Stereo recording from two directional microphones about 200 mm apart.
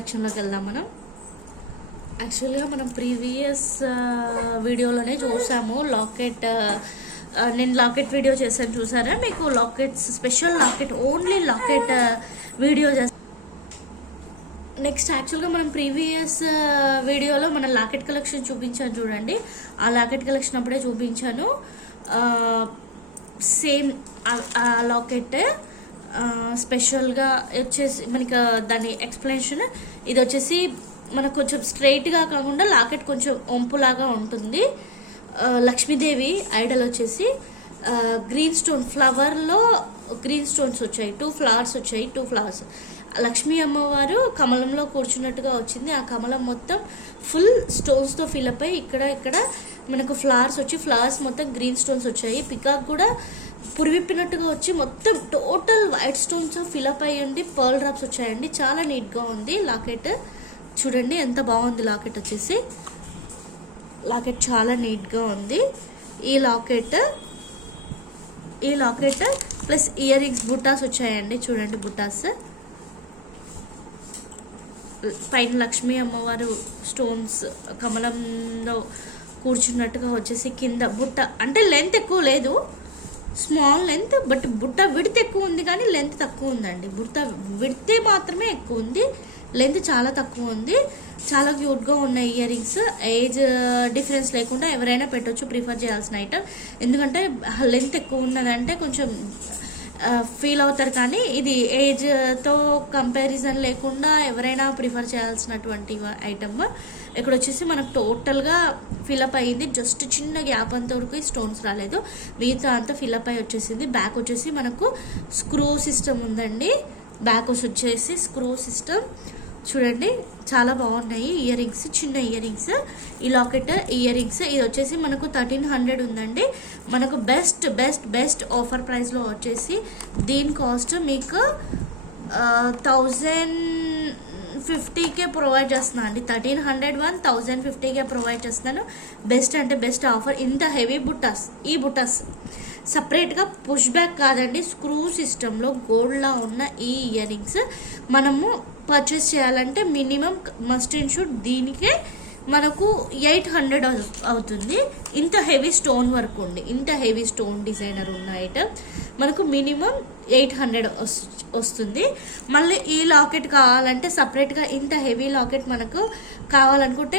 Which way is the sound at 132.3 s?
55° left (ahead or behind).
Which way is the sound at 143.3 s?
40° left (ahead or behind).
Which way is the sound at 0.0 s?
40° left (ahead or behind).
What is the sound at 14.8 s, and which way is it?
A woman's voice, 40° left (ahead or behind).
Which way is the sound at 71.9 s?
45° left (ahead or behind).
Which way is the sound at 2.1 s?
40° left (ahead or behind).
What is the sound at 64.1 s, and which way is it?
A woman's voice, 30° left (ahead or behind).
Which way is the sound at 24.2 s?
55° left (ahead or behind).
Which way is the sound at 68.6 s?
50° left (ahead or behind).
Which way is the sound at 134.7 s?
50° left (ahead or behind).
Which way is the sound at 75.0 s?
45° left (ahead or behind).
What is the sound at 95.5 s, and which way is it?
A woman's voice, 45° left (ahead or behind).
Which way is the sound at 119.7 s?
50° left (ahead or behind).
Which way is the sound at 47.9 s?
40° left (ahead or behind).